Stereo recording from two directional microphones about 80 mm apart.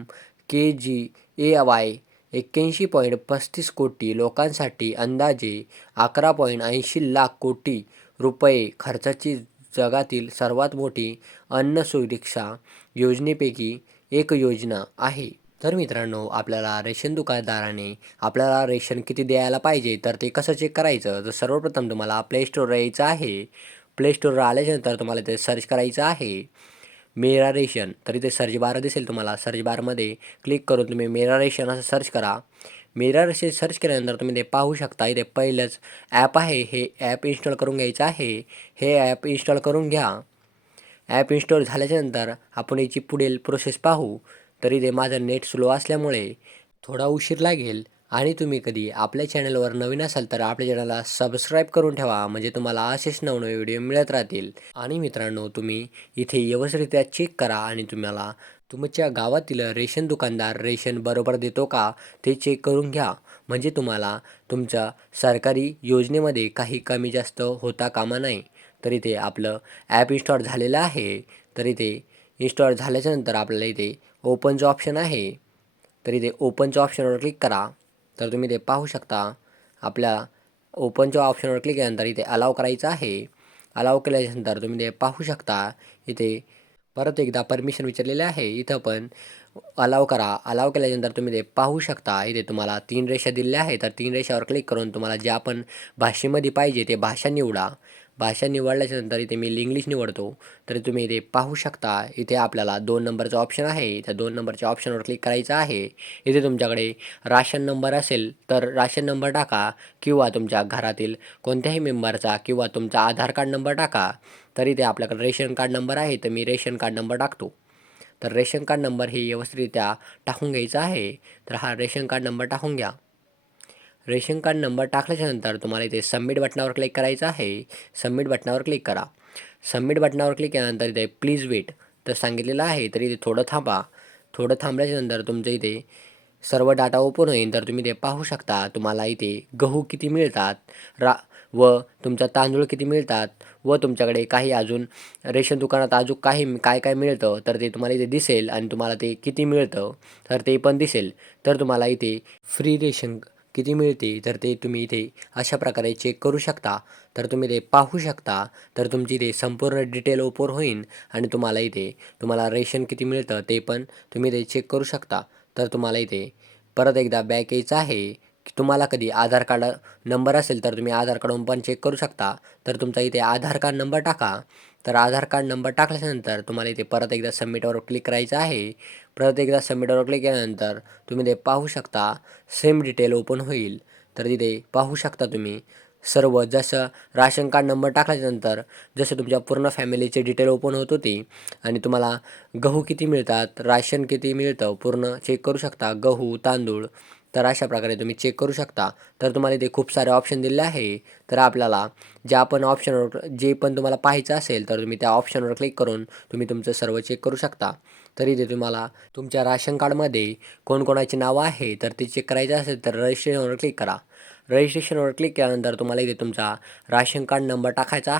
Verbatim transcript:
के जी ए Y एक्क्याऐंशी point पस्तीस कोटी लोकांसाठी अंदाजे अकरा पॉईंट ऐंशी लाख कोटी रुपये खर्चाची जगातील सर्वात मोठी अन्न सुरक्षा योजनेपैकी एक योजना आहे. तर मित्रांनो, आपल्याला रेशन दुकानदाराने आपल्याला रेशन किती द्यायला पाहिजे तर ते कसं चेक करायचं. तर सर्वप्रथम तुम्हाला प्ले स्टोरवर यायचं आहे. प्ले स्टोरवर आल्याच्यानंतर तुम्हाला ते सर्च करायचं आहे मेरा रेशन. तर इथे सर्च बार दिसेल तुम्हाला. सर्च बारमध्ये क्लिक करून तुम्ही मेरा रेशन असं सर्च करा. मेरा रेशन सर्च केल्यानंतर तुम्ही ते पाहू शकता. इथे पहिलंच ॲप आहे. हे ॲप इन्स्टॉल करून घ्यायचं आहे. हे ॲप इन्स्टॉल करून घ्या. ॲप इन्स्टॉल झाल्याच्यानंतर आपण याची पुढील प्रोसेस पाहू. तरी ते माझं नेट स्लो असल्यामुळे थोडा उशीर लागेल. आणि तुम्ही कधी आपल्या चॅनलवर नवीन असाल तर आपल्या चॅनलला सबस्क्राईब करून ठेवा, म्हणजे तुम्हाला असेच नवनवे व्हिडिओ मिळत राहतील. आणि मित्रांनो, तुम्ही इथे व्यवस्थितरित्या चेक करा आणि तुम्हाला तुमच्या गावातील रेशन दुकानदार रेशन बरोबर देतो का ते चेक करून घ्या, म्हणजे तुम्हाला तुमच्या सरकारी योजनेमध्ये काही कमी जास्त होता कामा नाही. तर इथे आपलं ॲप इन्स्टॉल झालेलं आहे. तर इथे इन्स्टॉल झाल्याच्यानंतर आपल्याला इथे ओपनचं ऑप्शन आहे. तर इथे ओपनच्या ऑप्शनवर क्लिक करा. तर तुम्ही ते पाहू शकता. आपल्या ओपनच्या ऑप्शनवर क्लिक केल्यानंतर इथे अलाव करायचं आहे. अलाव केल्यानंतर तुम्ही ते पाहू शकता. इथे परत एकदा परमिशन विचारलेले आहे. इथं पण अलाव करा. अलाव केल्यानंतर तुम्ही ते पाहू शकता. इथे तुम्हाला तीन रेषा दिलेल्या आहे. तर तीन रेषावर क्लिक करून तुम्हाला ज्या पण भाषेमध्ये पाहिजे ते भाषा निवडा. भाषा निवडल्याच्यानंतर इथे मी इंग्लिश निवडतो. तर तुम्ही इथे पाहू शकता. इथे आपल्याला दोन नंबरचा ऑप्शन आहे. इथे दोन नंबरच्या ऑप्शनवर क्लिक करायचं आहे. इथे तुमच्याकडे राशन नंबर असेल तर राशन नंबर टाका, किंवा तुमच्या घरातील कोणत्याही मेंबरचा किंवा तुमचा आधार कार्ड नंबर टाका. तर इथे आपल्याकडे रेशन कार्ड नंबर आहे. तर मी रेशन कार्ड नंबर टाकतो. तर रेशन कार्ड नंबर हे व्यवस्थितरित्या टाकून घ्यायचा आहे. तर हा रेशन कार्ड नंबर टाकून घ्या. रेशन कार्ड नंबर टाकल्याच्यानंतर तुम्हाला इथे सबमिट बटनावर क्लिक करायचं आहे. सबमिट बटनावर क्लिक करा. सबमिट बटनावर क्लिक केल्यानंतर इथे प्लीज वेट तर सांगितलेलं आहे. तर इथे थोडं थांबा. थोडं थांबल्याच्यानंतर तुमचं इथे सर्व डाटा ओपन होईल. तर तुम्ही ते पाहू शकता. तुम्हाला इथे गहू किती मिळतात रा व तुमचा तांदूळ किती मिळतात व तुमच्याकडे काही अजून रेशन दुकानात अजून काही काय काय मिळतं तर ते तुम्हाला इथे दिसेल. आणि तुम्हाला ते किती मिळतं तर ते पण दिसेल. तर तुम्हाला इथे फ्री रेशन किती मिळते तर ते तुम्ही इथे अशा प्रकारे चेक करू शकता. तर तुम्ही ते पाहू शकता. तर तुमची इथे संपूर्ण डिटेल ओपन होईल आणि तुम्हाला इथे तुम्हाला रेशन किती मिळतं ते पण तुम्ही ते चेक करू शकता. तर तुम्हाला इथे परत एकदा बॅक यायचं आहे. की तुम्हाला कधी आधार कार्ड नंबर असेल तर तुम्ही आधार कार्डवरून पण चेक करू शकता. तर तुमचा इथे आधार कार्ड नंबर टाका. तर आधार कार्ड नंबर टाकल्यानंतर तुम्हाला इथे परत एकदा सबमिटवर क्लिक करायचं आहे. परत एकदा सबमिटवर क्लिक केल्यानंतर तुम्ही ते पाहू शकता. सेम डिटेल ओपन होईल. तर तिथे पाहू शकता तुम्ही सर्व जसं राशन कार्ड नंबर टाकल्यानंतर जसं तुमच्या पूर्ण फॅमिलीचे डिटेल ओपन होत होती. आणि तुम्हाला गहू किती मिळतात, राशन किती मिळतं पूर्ण चेक करू शकता. गहू, तांदूळ, तर अशा प्रकारे तुम्ही चेक करू शकता. तर तुम्हाला इथे खूप सारे ऑप्शन दिले आहे. तर आपल्याला ज्या पण ऑप्शनवर जे पण तुम्हाला पाहायचं असेल तर तुम्ही त्या ऑप्शनवर क्लिक करून तुम्ही तुमचं सर्व चेक करू शकता. तर इथे तुम्हाला तुमच्या राशन कार्डमध्ये कोणकोणाची नावं आहे तर ते चेक करायचं असेल तर रजिस्ट्रेशनवर क्लिक करा. रजिस्ट्रेशनवर क्लिक केल्यानंतर तुम्हाला इथे तुमचा राशन कार्ड नंबर टाकायचा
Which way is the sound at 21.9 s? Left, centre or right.
Right.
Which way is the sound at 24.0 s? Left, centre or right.
Right.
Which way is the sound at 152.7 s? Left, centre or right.
Right.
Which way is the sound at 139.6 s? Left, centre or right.
Right.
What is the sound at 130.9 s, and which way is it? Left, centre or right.
Speech, right.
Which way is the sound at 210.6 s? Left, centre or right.
Right.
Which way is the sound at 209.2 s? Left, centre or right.
Right.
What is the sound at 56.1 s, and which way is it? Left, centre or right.
Speech, right.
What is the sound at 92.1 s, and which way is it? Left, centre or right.
Speech, right.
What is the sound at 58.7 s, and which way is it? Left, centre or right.
Speech, right.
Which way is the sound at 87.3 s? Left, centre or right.
Right.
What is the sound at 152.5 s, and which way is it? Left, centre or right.
Speech, right.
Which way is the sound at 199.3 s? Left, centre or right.
Right.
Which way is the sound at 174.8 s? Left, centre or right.
Right.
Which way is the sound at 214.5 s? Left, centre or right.
Right.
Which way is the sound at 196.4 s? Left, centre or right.
Right.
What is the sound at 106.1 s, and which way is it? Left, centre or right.
Speech, centre.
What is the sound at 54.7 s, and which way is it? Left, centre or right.
Speech, right.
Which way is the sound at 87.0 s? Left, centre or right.
Right.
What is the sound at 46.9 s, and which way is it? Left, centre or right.
Speech, right.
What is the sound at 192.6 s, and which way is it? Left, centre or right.
Speech, right.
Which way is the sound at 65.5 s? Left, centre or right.
Right.